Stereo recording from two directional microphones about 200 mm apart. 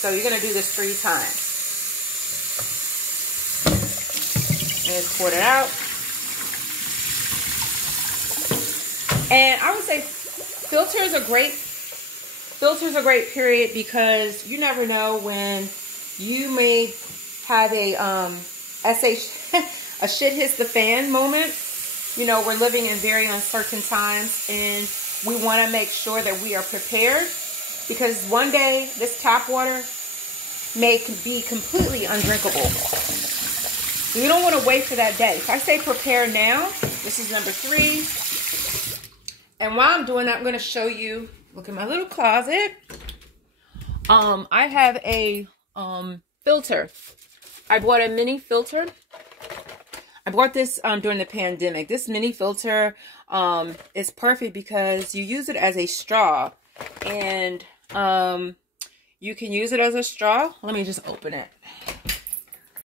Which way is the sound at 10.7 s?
25° right (ahead or behind).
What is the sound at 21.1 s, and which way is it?
Speech, 20° right (ahead or behind).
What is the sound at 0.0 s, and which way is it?
Speech, 15° right (ahead or behind).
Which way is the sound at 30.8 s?
15° right (ahead or behind).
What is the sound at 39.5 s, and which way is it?
Speech, 25° right (ahead or behind).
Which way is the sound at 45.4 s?
45° right (ahead or behind).